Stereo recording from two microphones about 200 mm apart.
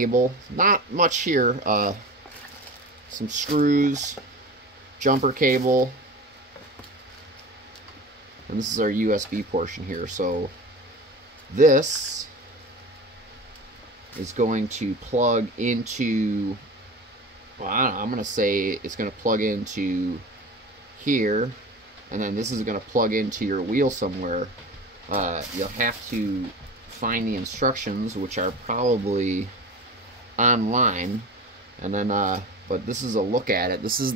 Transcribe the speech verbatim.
Not much here. Uh, some screws, jumper cable, and this is our U S B portion here. So this is going to plug into, well, I don't know, I'm going to say it's going to plug into here, and then this is going to plug into your wheel somewhere. Uh, you'll have to find the instructions, which are probably online, and then uh but this is a look at it. This is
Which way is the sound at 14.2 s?
35° right (ahead or behind).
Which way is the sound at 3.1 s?
40° right (ahead or behind).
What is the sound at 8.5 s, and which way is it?
Speech, 40° right (ahead or behind).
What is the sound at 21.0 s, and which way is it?
Speech, 40° right (ahead or behind).